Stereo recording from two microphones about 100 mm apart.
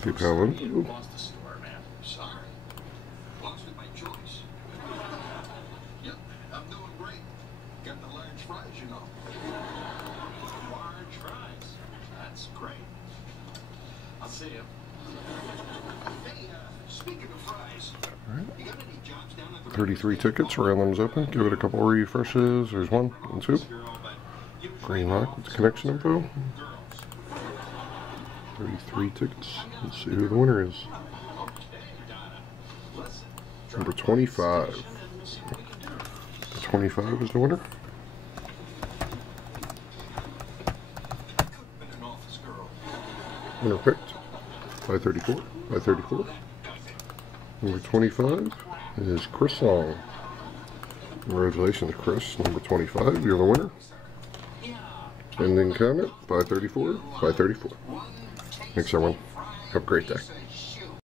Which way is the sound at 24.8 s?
5° left (ahead or behind).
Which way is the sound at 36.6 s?
10° left (ahead or behind).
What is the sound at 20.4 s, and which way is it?
Speech, centre (ahead or behind).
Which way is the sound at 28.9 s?
10° left (ahead or behind).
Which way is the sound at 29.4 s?
5° right (ahead or behind).